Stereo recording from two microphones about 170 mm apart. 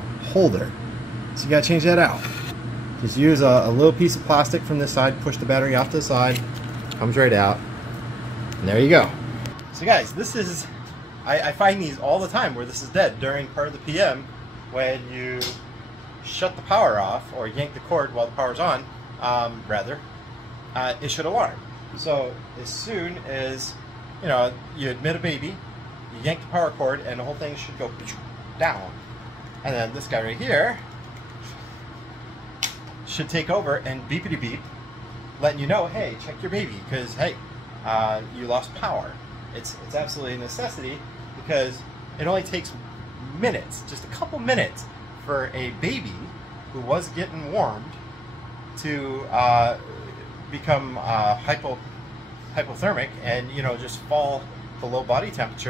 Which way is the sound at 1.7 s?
15° right (ahead or behind).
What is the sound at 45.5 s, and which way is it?
Speech, 5° right (ahead or behind).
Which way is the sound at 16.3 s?
10° right (ahead or behind).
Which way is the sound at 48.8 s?
5° right (ahead or behind).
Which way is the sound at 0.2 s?
50° right (ahead or behind).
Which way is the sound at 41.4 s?
10° right (ahead or behind).